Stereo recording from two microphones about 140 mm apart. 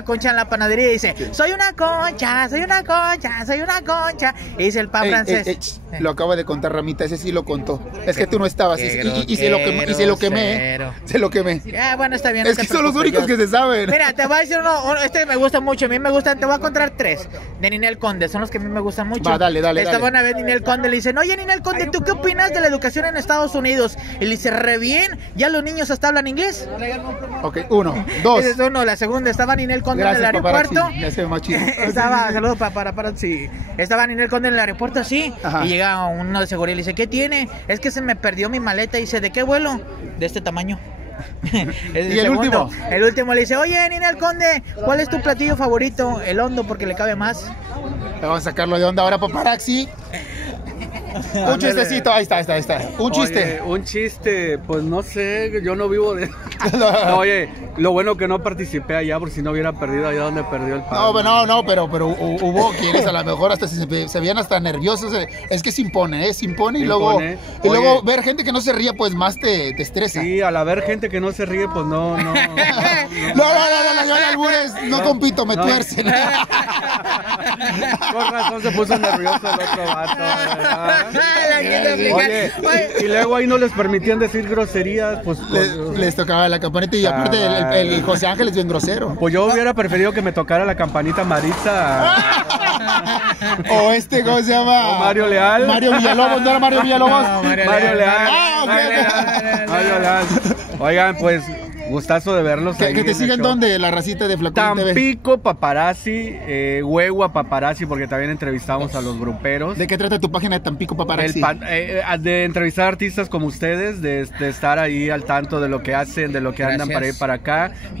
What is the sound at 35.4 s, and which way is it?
Speech, 10° right (ahead or behind).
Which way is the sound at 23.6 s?
25° left (ahead or behind).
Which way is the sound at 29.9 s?
10° right (ahead or behind).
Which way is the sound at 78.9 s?
65° left (ahead or behind).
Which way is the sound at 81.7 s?
65° left (ahead or behind).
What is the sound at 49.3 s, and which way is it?
Speech, 30° left (ahead or behind).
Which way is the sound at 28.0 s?
30° left (ahead or behind).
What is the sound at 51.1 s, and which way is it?
Speech, 65° left (ahead or behind).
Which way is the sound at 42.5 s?
20° left (ahead or behind).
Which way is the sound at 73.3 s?
40° left (ahead or behind).